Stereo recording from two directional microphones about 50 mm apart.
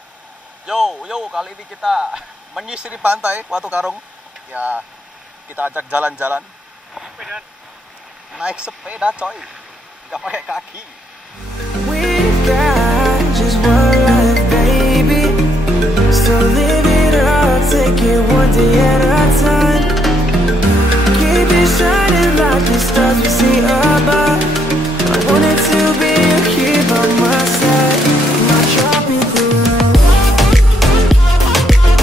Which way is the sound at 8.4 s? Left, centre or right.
Centre.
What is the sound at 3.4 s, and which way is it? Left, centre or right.
Speech, centre.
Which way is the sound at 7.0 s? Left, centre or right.
Centre.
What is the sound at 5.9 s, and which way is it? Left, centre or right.
Speech, right.